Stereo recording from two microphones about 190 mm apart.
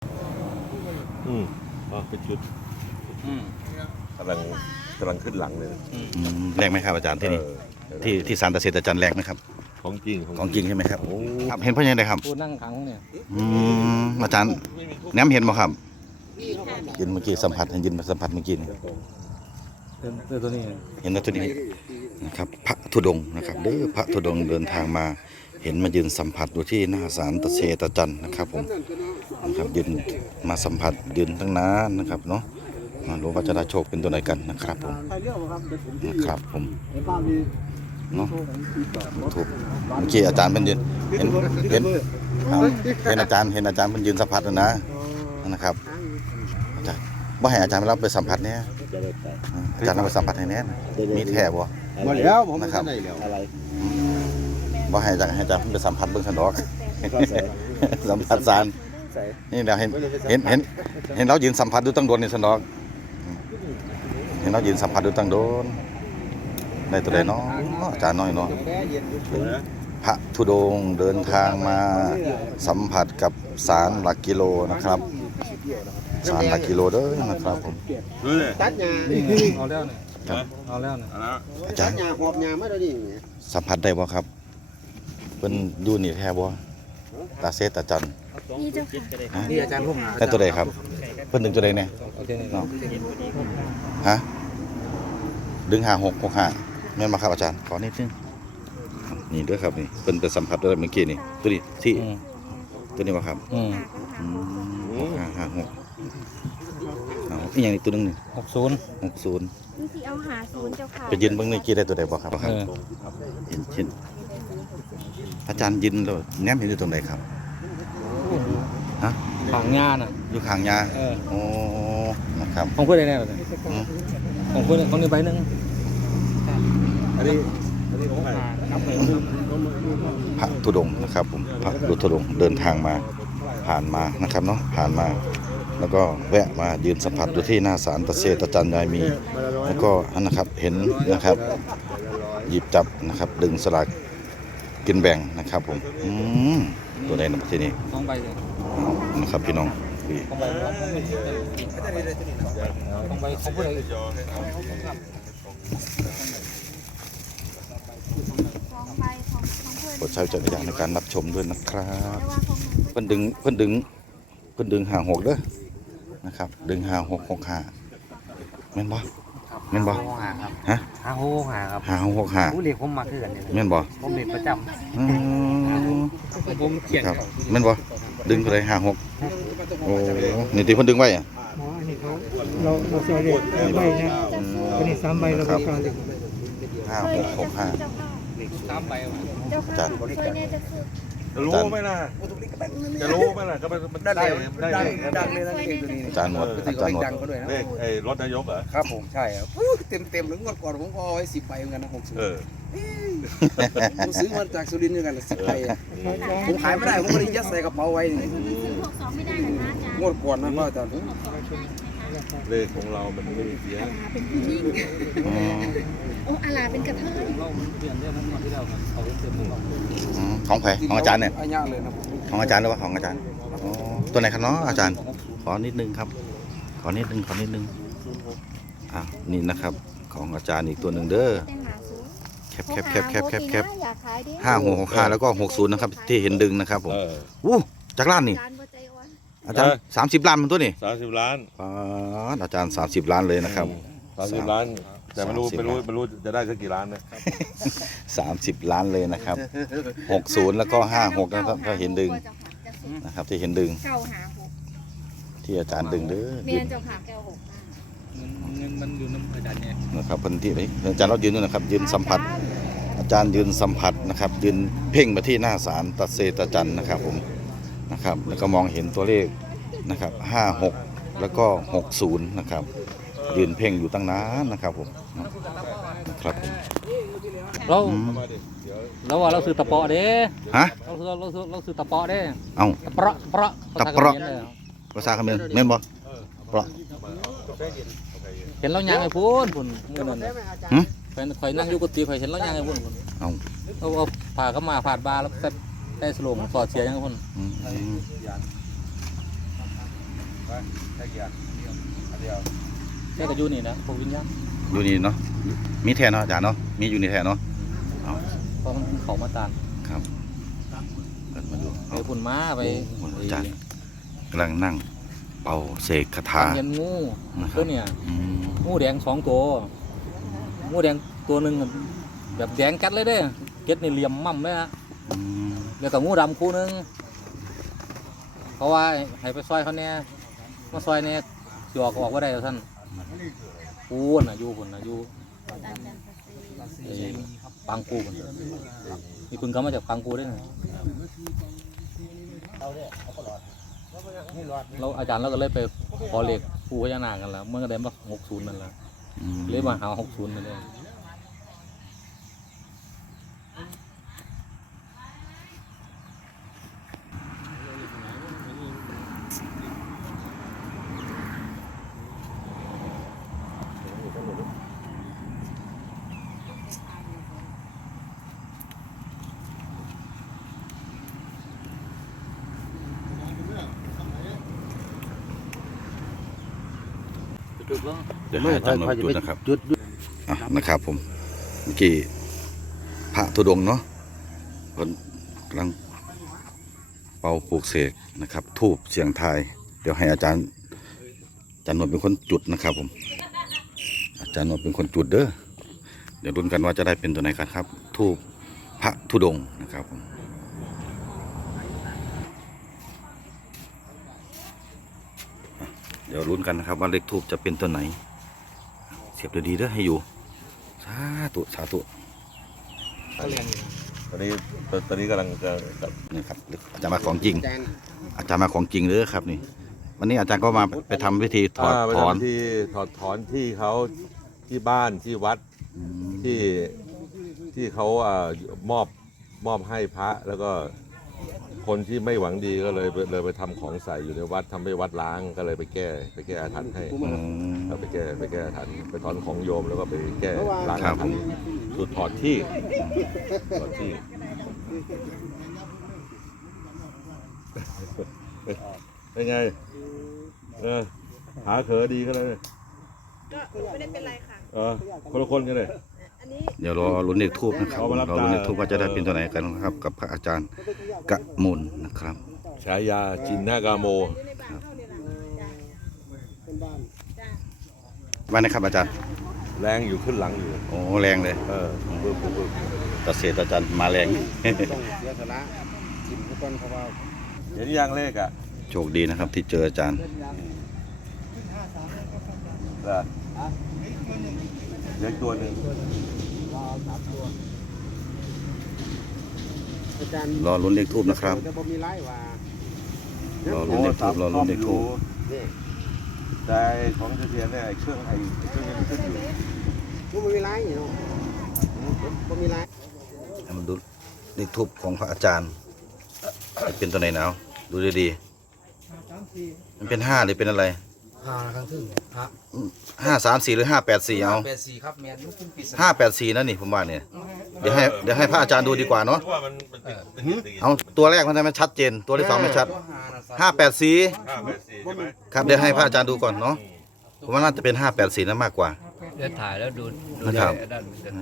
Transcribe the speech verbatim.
อืมอ๋อเป็นจุดอืมกำลังกำลังขึ้นหลังเลยแรงไหมครับอาจารย์ที่นี่ที่ที่ศาลตาเสด็จอาจารย์แรงไหมครับของจริงของจริงใช่ไหมครับครับเห็นเพราะยังไงครับผู้นั่งขังเนี่ยอืมอาจารย์แหนมเห็นไหมครับยินเมื่อกี้สัมผัสยินสัมผัสเมื่อกี้นี่เห็นตัวนี้เห็นตัวนี้นะครับพระธุดงค์นะครับเด้อพระธุดงค์เดินทางมาเห็นมายืนสัมผัสอยู่ที่หน้าศาลตาเสด็จอาจารย์นะครับผมนะครับยืนมาสัมผัสยืนตั้งนานนะครับเนาะมารู้ว่าจะได้โชคเป็นตัวไหนกันนะครับผมนะครับผมเนาะถูกเมื่อกี้อาจารย์เป็นยืนเห็นเห็นเห็นอาจารย์เห็นอาจารย์เป็นยืนสัมผัสนะนะครับอาจารย์ว่าให้อาจารย์เราไปสัมผัสเนี่ยอาจารย์เราไปสัมผัสให้แน่มีแถบวะมาแล้วผมนะครับอะไรว่าให้อาจารย์ให้อาจารย์ไปสัมผัสเบื้องสันดอกสัมผัสสารนี่เดี๋ยวเห็นเห็นเห็นเห็นเรายืนสัมผัสดูตั้งโดนในสันดอกเห็นเรายืนสัมผัสดูตั้งโดนในตัวใดเนาะอาจารย์น้อยเนาะพระธุดงค์เดินทางมาสัมผัสกับศาลหลักกิโลนะครับศาลหลักกิโลเด้อนะครับผมตัดหญ้าเอาแล้วเนี่ยเอาแล้วเนี่ยอาจารย์หอบหญ้ามาแล้วนี่สัมผัสได้บ่ครับเป็นอยู่นี่แท้บ่ตาเสด็จอาจารย์นี่เจ้าค่ะนี่อาจารย์พุ่มแต่ตัวใดครับเพิ่นดึงตัวใดเนี่ยเนาะฮะดึงหาหกหกห้าแม่นมาครับอาจารย์ขอนิดนึงนี่ด้วยครับนี่เป็นเป็นสัมผัสด้วยเมื่อกี้นี่ตัวนี้ที่ตัวนี้มาครับอืมหกห้าห้าหกเอาอีกอย่างอีกตัวนึงนี่หกศูนย์หกศูนย์นี่สิเอาหาศูนย์เจ้าค่ะไปยืนเบื้องในกี้ได้ตัวใดบ่ครับครับเห็นชิ้นอาจารย์ยืนแล้วแนมเห็นอยู่ตรงไหนครับฮะขางหญ้าน่ะอยู่ขางหญ้าโอ้นะครับของเพื่อนได้แน่เลยของเพื่อนของนี้ใบหนึ่งอันนี้อันนี้ของใครพระธุดงค์นะครับผมพระธุดงค์เดินทางมาผ่านมานะครับเนาะผ่านมาแล้วก็แวะมายืนสัมผัสอยู่ที่หน้าศาลตาเสด็จอาจารย์ยายมีแล้วก็นะครับเห็นนะครับหยิบจับนะครับดึงสลากกินแบ่งนะครับผมอืมตัวใดนะที่นี่สองใบนะครับพี่น้องสองใบสองใบของผู้ใดโปรดใช้จักรยานในการรับชมด้วยนะครับเพิ่นดึงเพิ่นดึงเพิ่นดึงหาหกเด้อนะครับดึงหาหกหกหาแม่นบ่แม่นบ่ฮะหาหกหาครับหาหกหาผู้เรียกผมมาคือกันแม่นบ่ผมเรียกประจำอืมผมเขียนครับแม่นบ่ดึงเท่าไหร่หาหกโอ้นี่ที่เพิ่นดึงไว้อ่ะอ๋ออันนี้เขาเราเราใส่เลขใบนะอันนี้สามใบเราประกาศเลยห้าหกหกห้าสามใบอาจารย์จะรู้ไหมล่ะจะรู้ไหมล่ะก็มันได้ได้ดังเลยนะเก่งตัวนี้อาจารย์หมดอาจารย์หมดเลขไอ้รถนายกเหรอครับผมใช่ครับเต็มเต็มหรืองวดก่อนผมก็เอาไว้สิบใบเหมือนกันนะหกสิบผมซื้อมาจากสุรินทร์ด้วยกันสิบใบผมขายไม่ได้ผมก็เลยยัดใส่กระเป๋าไว้นี่งวดก่อนนะพ่ออาจารย์เลขของเรามันไม่มีเสียงเป็นผู้หญิงโอ้อาลาเป็นกระเทยของใครของอาจารย์เนี่ยของอาจารย์หรือว่าของอาจารย์ตัวไหนครับเนาะอาจารย์ขอนิดนึงครับขอนิดนึงขอนิดนึงอ่านี่นะครับของอาจารย์อีกตัวหนึ่งเด้อแคบแคบแคบแคบแคบแคบห้าหกหกห้าแล้วก็หกศูนย์นะครับที่เห็นดึงนะครับผมวู้จากล้านนี่อาจารย์สามสิบล้านมันตัวนี่สามสิบล้านอาจารย์สามสิบล้านเลยนะครับสามสิบล้านแต่ไม่รู้ไม่รู้ไม่รู้จะได้สักกี่ล้านนะสามสิบล้านเลยนะครับหกศูนย์แล้วก็ห้าหกนะครับถ้าเห็นดึงนะครับที่เห็นดึงที่อาจารย์ดึงเด้อเงินเจ้าค่ะแก้วหกเงินมันอยู่น้ำอาจารย์เนี่ยนะครับพื้นที่นี้อาจารย์เรายืนด้วยนะครับยืนสัมผัสอาจารย์ยืนสัมผัสนะครับยืนเพ่งไปที่หน้าศาลตาเสด็จอาจารย์นะครับผมนะครับแล้วก็มองเห็นตัวเลขนะครับห้าหกแล้วก็หกศูนย์นะครับ ยืนเพ่งอยู่ตั้งนานนะครับผมครับผมเราเราว่าเราซื้อตะเปาะเด้ฮะเราซื้อเราซื้อเราซื้อตะเปาะเด้เอ้าตะเปาะตะเปาะตะเปาะภาษาเขมรแม่นบ่เปาะเห็นเราย่างไอ้พุ่นพุ่นมื้อนั้นหือข่อยนั่งอยู่กุฏิข่อยเห็นเราย่างไอ้พุ่นพุ่นเอ้าเอาเอาผ่าเข้ามาผาดบาแล้วแต่ได้สลงสอดเสียยังพุ่นนี่ก็อยู่นี่นะพวกวิญญาณอยู่นี่เนาะมีแทนเนาะอาจารย์เนาะมีอยู่ในแทนเนาะเพราะมันเขามาตานครับเกิดมาดูไปพุ่นม้าไปอาจารย์กำลังนั่งเป่าเสกคาถาเห็นงูตัวเนี่ยงูแดงสองตัวงูแดงตัวหนึ่งแบบแดงกัดเลยเด้เก็ดนี่เหลี่ยมมั่มเลยฮะแล้วกับงูดำคู่นึงเพราะว่าให้ไปซอยเขาเนี่ยมาซอยเนี่ยหยอกออกว่าได้ท่านปูน่ะอยู่คนน่ะอยู่ปังกูคนมีคุณเขามาจากปังกูได้ไงเราอาจารย์เราก็เลยไปขอเหล็กปูพญานาคกันแล้วเมื่อก็ได้มาหกศูนย์นั่นแหละเลยมาหาหกศูนย์นั่นเลยเดี๋ยวให้อาจารย์มาจุดนะครับจุดอ่ะนะครับผมเมื่อกี้พระธุดงค์เนาะกำลังเป่าปลูกเสกนะครับทูบเสียงทายเดี๋ยวให้อาจารย์อาจารย์นวลเป็นคนจุดนะครับผมอาจารย์นวลเป็นคนจุดเด้อเดี๋ยวลุ้นกันว่าจะได้เป็นตัวไหนกันครับทูบพระธุดงค์นะครับผมเดี๋ยวลุ้นกันนะครับว่าเลขทูบจะเป็นตัวไหนเสียบดีๆเด้อให้อยู่สาธุสาธุตอนนี้ตอนนี้กำลังจะนี่ครับอาจารย์มาของจริงอาจารย์มาของจริงเลยครับนี่วันนี้อาจารย์ก็มาไปทำพิธีถอดถอนที่ถอดถอนที่เขาที่บ้านที่วัดที่ที่เขามอบมอบให้พระแล้วก็คนที่ไม่หวังดีก็เลยเลยไปทำของใส่อยู่ในวัดทำให้วัดล้างก็เลยไปแก้ไปแก้อาถรรพ์ให้ไปแก้ไปแก้อาถรรพ์ไปถอนของโยมแล้วก็ไปแก้ล้างอาถรรพ์สุดถอดที่ถอดที่เป็นไงเออหาเขอดีก็เลยก็ไม่ได้เป็นไรค่ะเออคนละคนกันเลยเดี๋ยวรอลุ้นเลขทูบนะครับเราลุ้นเลขทูบว่าจะได้เป็นตัวไหนกันนะครับกับพระอาจารย์กะมลนะครับฉายาจินนากาโมว่านะครับอาจารย์แรงอยู่ขึ้นหลังอยู่โอ้แรงเลยเออตัดเศษอาจารย์มาแรงต้องเสียสละจินทุกคนเพราะว่าเห็นยังเลขอ่ะโชคดีนะครับที่เจออาจารย์เล็กตัวหนึ่งรอลุ้นเลขทูบนะครับรอลุ้นเลขทูบรอลุ้นเลขทูบแต่ของเทียนเนี่ยเครื่องไอ้เครื่องนี้มันขึ้นอยู่มันมีไลน์อยู่เนาะมันมีไลน์มาดูเลขทูบของพระอาจารย์เป็นตัวไหนหนาวดูดีๆมันเป็นห้าหรือเป็นอะไรห้าครั้งที่ห้าห้าสามสี่หรือห้าแปดสี่เอาแปดสี่ครับแมนห้าแปดสี่นั่นนี่ผมว่าเนี่ยเดี๋ยวให้เดี๋ยวให้พระอาจารย์ดูดีกว่าเนาะเอาตัวแรกมันทำให้ชัดเจนตัวที่สองไม่ชัดห้าแปดสี่ครับเดี๋ยวให้พระอาจารย์ดูก่อนเนาะผมว่าน่าจะเป็นห้าแปดสี่นั่นมากกว่าเดี๋ยวถ่ายแล้วดูนะครับ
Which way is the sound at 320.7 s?
30° left (ahead or behind).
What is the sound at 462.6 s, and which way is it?
Speech, 40° left (ahead or behind).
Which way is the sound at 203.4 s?
Centre (ahead or behind).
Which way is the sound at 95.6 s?
5° right (ahead or behind).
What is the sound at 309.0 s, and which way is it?
Speech, 20° left (ahead or behind).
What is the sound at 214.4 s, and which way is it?
Speech, 60° left (ahead or behind).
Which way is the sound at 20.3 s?
15° left (ahead or behind).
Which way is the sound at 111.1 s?
Centre (ahead or behind).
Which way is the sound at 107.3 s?
Centre (ahead or behind).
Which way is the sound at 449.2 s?
45° left (ahead or behind).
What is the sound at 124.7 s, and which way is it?
Speech, 20° right (ahead or behind).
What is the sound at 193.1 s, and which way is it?
Speech, 10° left (ahead or behind).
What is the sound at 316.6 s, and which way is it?
Speech, 20° left (ahead or behind).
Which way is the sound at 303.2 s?
25° left (ahead or behind).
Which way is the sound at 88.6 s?
55° left (ahead or behind).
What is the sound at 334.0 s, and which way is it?
Speech, 25° left (ahead or behind).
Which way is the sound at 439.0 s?
25° left (ahead or behind).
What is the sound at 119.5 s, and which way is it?
Speech, 35° left (ahead or behind).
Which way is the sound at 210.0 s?
10° right (ahead or behind).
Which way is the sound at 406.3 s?
10° right (ahead or behind).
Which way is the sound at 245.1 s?
Centre (ahead or behind).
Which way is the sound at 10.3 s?
10° right (ahead or behind).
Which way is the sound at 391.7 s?
10° right (ahead or behind).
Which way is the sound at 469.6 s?
10° left (ahead or behind).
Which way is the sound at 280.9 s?
25° left (ahead or behind).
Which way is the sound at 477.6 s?
15° left (ahead or behind).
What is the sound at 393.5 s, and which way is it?
Squawk, 45° left (ahead or behind).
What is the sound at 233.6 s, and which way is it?
Speech, 25° left (ahead or behind).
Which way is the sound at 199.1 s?
10° left (ahead or behind).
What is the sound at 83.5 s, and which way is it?
Speech, 5° left (ahead or behind).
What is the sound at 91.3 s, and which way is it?
Speech, 15° left (ahead or behind).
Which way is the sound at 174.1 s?
10° left (ahead or behind).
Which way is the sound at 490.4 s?
10° right (ahead or behind).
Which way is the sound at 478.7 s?
Centre (ahead or behind).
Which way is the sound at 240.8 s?
40° left (ahead or behind).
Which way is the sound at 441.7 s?
30° left (ahead or behind).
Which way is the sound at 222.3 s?
15° left (ahead or behind).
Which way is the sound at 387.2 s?
5° left (ahead or behind).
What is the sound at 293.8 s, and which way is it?
Speech, 25° left (ahead or behind).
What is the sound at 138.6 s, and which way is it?
Speech, centre (ahead or behind).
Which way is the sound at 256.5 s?
60° left (ahead or behind).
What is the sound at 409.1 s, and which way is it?
Speech, 10° right (ahead or behind).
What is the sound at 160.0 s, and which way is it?
Speech, 5° right (ahead or behind).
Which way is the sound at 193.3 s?
5° right (ahead or behind).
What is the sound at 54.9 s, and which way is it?
Speech, 15° right (ahead or behind).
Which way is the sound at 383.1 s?
Centre (ahead or behind).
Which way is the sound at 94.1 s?
Centre (ahead or behind).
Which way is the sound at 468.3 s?
10° right (ahead or behind).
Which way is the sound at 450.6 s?
50° left (ahead or behind).